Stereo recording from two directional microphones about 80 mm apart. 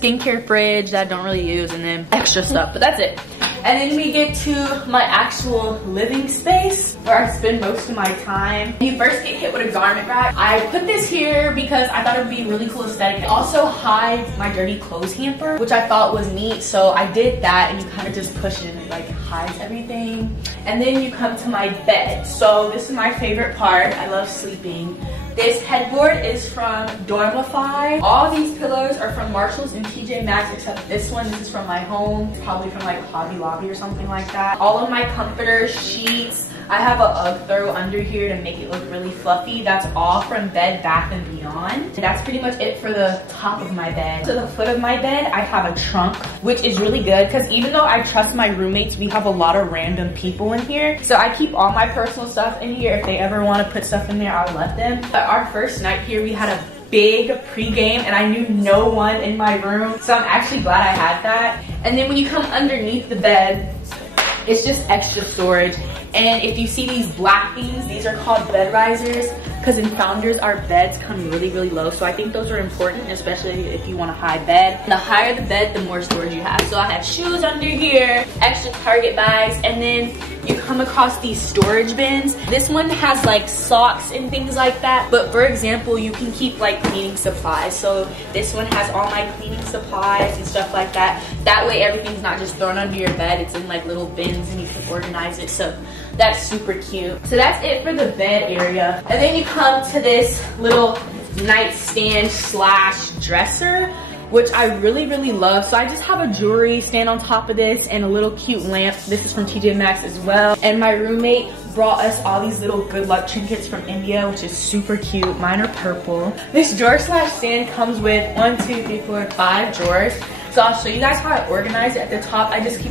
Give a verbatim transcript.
skincare fridge that I don't really use, and then extra stuff, but that's it. And then we get to my actual living space where I spend most of my time. When you first get hit with a garment rack, I put this here because I thought it would be a really cool aesthetic. It also hides my dirty clothes hamper, which I thought was neat. So I did that, and you kind of just push it and it like hides everything. And then you come to my bed. So this is my favorite part. I love sleeping. This headboard is from Dormify. All these pillows are from Marshalls and T J Maxx except this one. This is from my home. It's probably from like Hobby Lobby or something like that. All of my comforters, sheets. I have a UGG throw under here to make it look really fluffy. That's all from Bed Bath and Beyond. And that's pretty much it for the top of my bed. To the foot of my bed, I have a trunk, which is really good because even though I trust my roommates, we have a lot of random people in here. So I keep all my personal stuff in here. If they ever want to put stuff in there, I'll let them. But our first night here, we had a big pregame and I knew no one in my room. So I'm actually glad I had that. And then when you come underneath the bed, it's just extra storage. And if you see these black things, these are called bed risers because in Founders, our beds come really, really low. So I think those are important, especially if you want a high bed. And the higher the bed, the more storage you have. So I have shoes under here, extra Target bags, and then you come across these storage bins. This one has like socks and things like that. But for example, you can keep like cleaning supplies. So this one has all my cleaning supplies and stuff like that. That way everything's not just thrown under your bed. It's in like little bins and you can organize it. So that's super cute. So that's it for the bed area. And then you come to this little nightstand slash dresser, which I really, really love. So I just have a jewelry stand on top of this and a little cute lamp. This is from T J Maxx as well. And my roommate brought us all these little good luck trinkets from India, which is super cute. Mine are purple. This drawer slash stand comes with one, two, three, four, five drawers. So I'll show you guys how I organize it. At the top, I just keep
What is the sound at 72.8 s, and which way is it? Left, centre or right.
A woman's voice, centre.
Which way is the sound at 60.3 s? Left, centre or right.
Left.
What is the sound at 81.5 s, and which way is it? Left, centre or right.
A woman's voice, centre.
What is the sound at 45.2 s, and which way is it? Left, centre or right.
Speech, left.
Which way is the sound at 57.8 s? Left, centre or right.
Centre.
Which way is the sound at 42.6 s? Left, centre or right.
Right.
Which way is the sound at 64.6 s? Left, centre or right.
Right.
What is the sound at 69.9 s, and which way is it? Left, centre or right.
A woman's voice, right.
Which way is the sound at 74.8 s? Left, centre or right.
Centre.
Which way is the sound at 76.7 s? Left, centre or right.
Centre.